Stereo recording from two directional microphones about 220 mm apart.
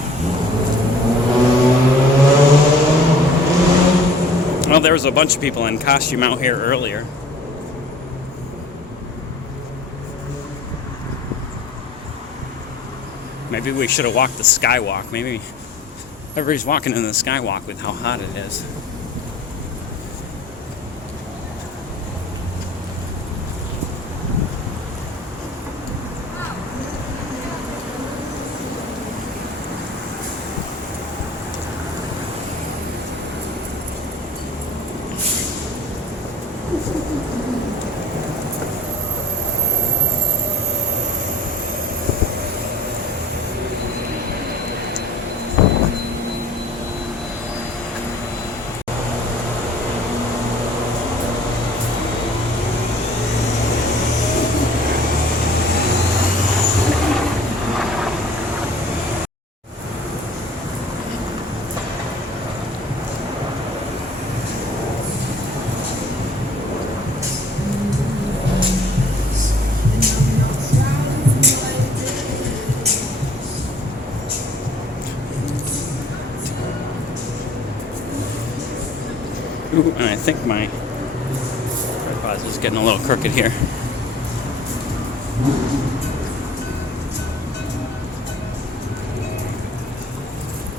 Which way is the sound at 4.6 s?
45° left (ahead or behind).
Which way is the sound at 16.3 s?
40° left (ahead or behind).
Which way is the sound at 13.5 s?
45° left (ahead or behind).